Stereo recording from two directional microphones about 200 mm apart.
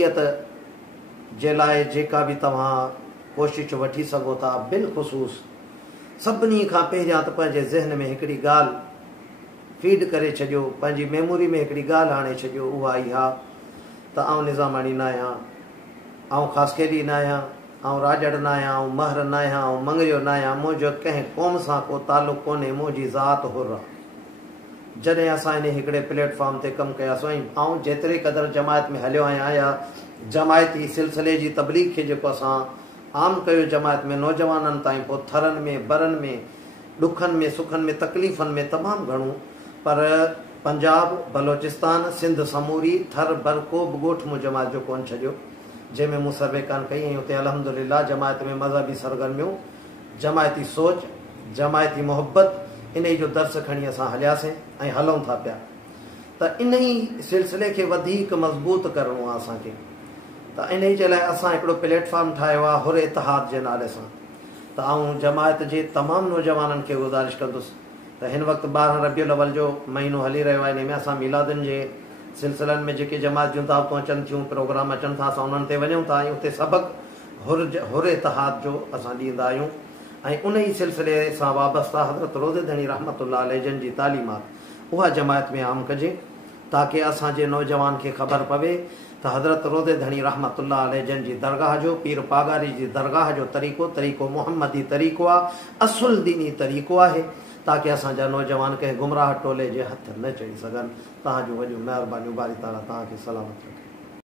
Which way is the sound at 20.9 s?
15° right (ahead or behind).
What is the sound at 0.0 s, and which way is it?
Speech, 15° right (ahead or behind).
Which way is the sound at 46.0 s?
15° right (ahead or behind).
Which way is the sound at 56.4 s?
15° right (ahead or behind).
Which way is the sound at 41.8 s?
15° right (ahead or behind).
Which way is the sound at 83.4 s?
10° right (ahead or behind).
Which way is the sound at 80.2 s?
10° right (ahead or behind).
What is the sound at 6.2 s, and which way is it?
A man's voice, 15° right (ahead or behind).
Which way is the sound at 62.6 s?
15° right (ahead or behind).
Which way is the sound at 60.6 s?
15° right (ahead or behind).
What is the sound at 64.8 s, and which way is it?
A man's voice, 15° right (ahead or behind).